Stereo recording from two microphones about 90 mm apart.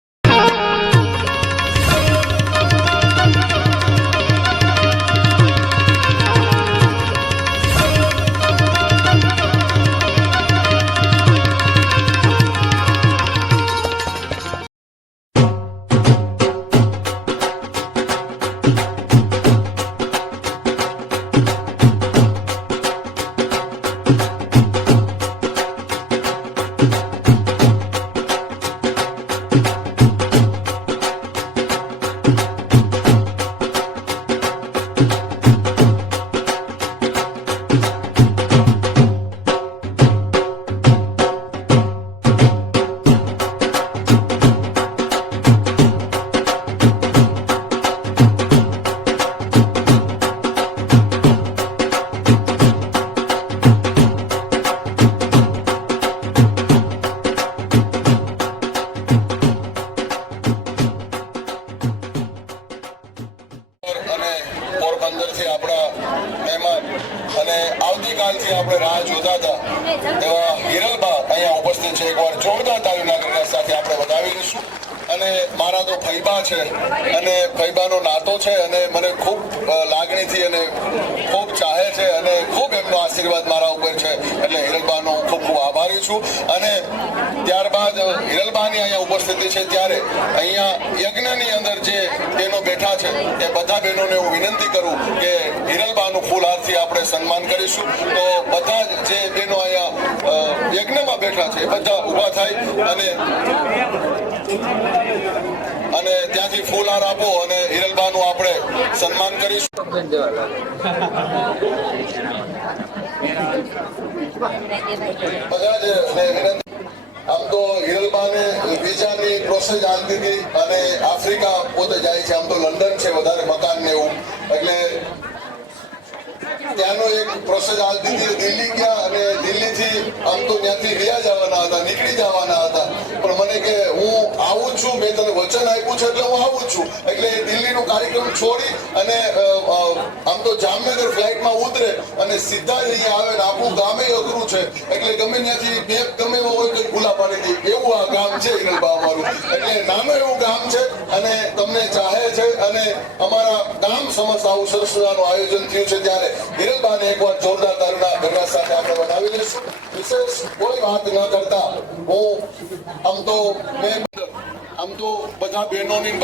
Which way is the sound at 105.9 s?
20° left (ahead or behind).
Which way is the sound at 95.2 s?
20° left (ahead or behind).